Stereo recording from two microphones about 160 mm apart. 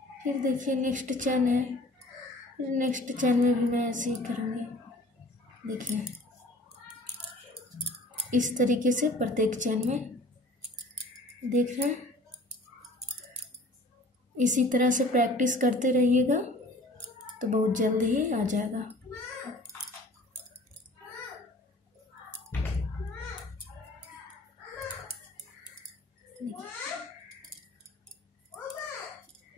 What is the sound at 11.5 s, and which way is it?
A woman's voice, 55° right (ahead or behind).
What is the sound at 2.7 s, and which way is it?
A woman's voice, 55° right (ahead or behind).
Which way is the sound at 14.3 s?
50° right (ahead or behind).